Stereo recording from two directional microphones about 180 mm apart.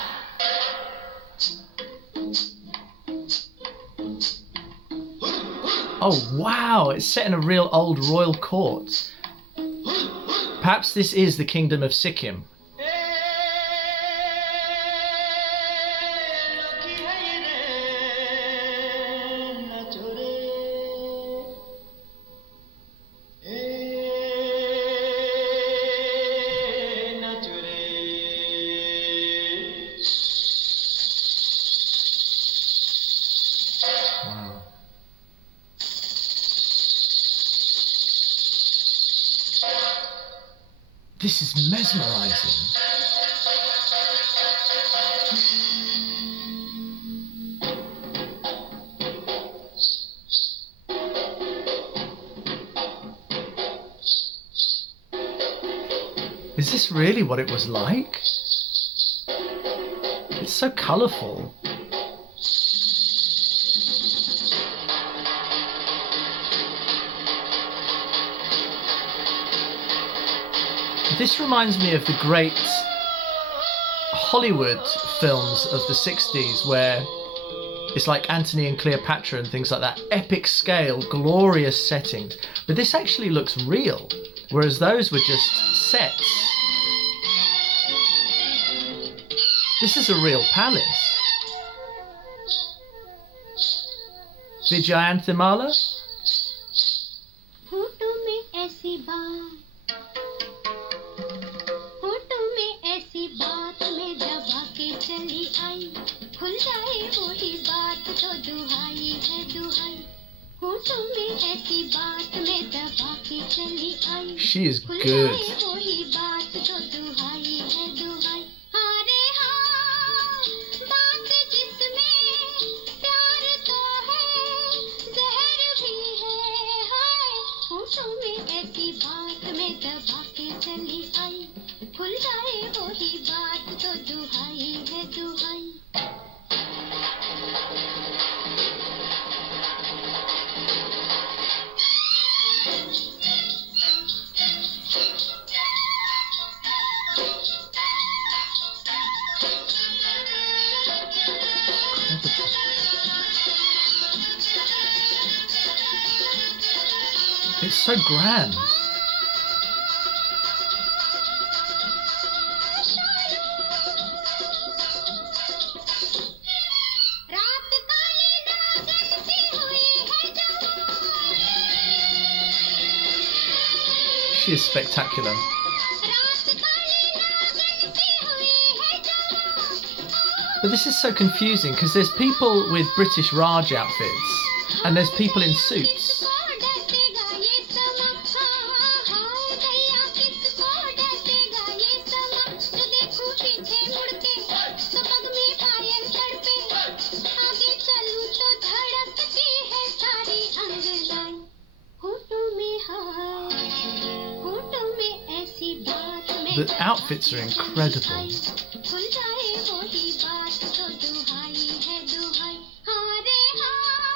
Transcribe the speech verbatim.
Oh wow, it's set in a real old royal court. Perhaps this is the Kingdom of Sikkim. This is mesmerizing. Is this really what it was like? It's so colorful. This reminds me of the great Hollywood films of the sixties where it's like Antony and Cleopatra and things like that. Epic scale, glorious settings. But this actually looks real, whereas those were just sets. This is a real palace. Vijayanthimala? She is good. It's so grand. She is spectacular. But this is so confusing because there's people with British Raj outfits and there's people in suits. The outfits are incredible.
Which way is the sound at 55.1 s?
45° right (ahead or behind).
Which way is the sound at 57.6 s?
10° left (ahead or behind).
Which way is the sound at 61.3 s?
40° right (ahead or behind).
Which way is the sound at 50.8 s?
45° right (ahead or behind).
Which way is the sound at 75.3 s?
20° right (ahead or behind).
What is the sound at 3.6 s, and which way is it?
Music, 45° right (ahead or behind).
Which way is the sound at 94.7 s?
5° left (ahead or behind).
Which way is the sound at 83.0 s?
Centre (ahead or behind).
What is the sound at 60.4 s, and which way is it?
Speech, 10° left (ahead or behind).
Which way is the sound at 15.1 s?
40° right (ahead or behind).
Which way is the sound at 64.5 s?
45° right (ahead or behind).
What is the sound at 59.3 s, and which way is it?
Music, 40° right (ahead or behind).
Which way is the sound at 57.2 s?
10° right (ahead or behind).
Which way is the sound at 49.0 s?
45° right (ahead or behind).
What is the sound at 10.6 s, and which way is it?
Speech, 5° left (ahead or behind).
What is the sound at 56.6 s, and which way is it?
Speech, 10° left (ahead or behind).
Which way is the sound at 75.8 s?
10° left (ahead or behind).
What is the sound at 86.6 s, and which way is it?
Music, 45° right (ahead or behind).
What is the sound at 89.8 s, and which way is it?
Speech, 10° left (ahead or behind).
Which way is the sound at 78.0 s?
5° left (ahead or behind).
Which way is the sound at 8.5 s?
10° right (ahead or behind).